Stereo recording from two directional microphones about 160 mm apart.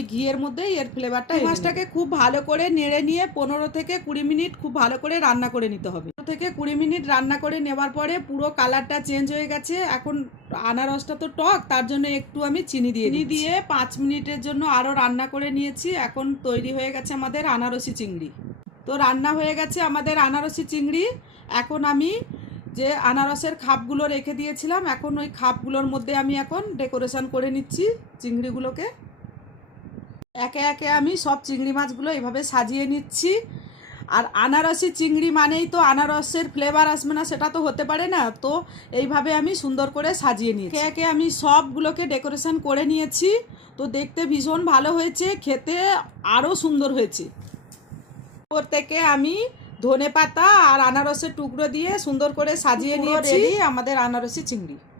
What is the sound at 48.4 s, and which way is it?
A woman's voice, 30° left (ahead or behind).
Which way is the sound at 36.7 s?
30° left (ahead or behind).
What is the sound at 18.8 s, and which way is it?
Speech, 35° left (ahead or behind).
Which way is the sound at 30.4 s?
30° left (ahead or behind).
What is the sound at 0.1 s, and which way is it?
A woman's voice, 35° left (ahead or behind).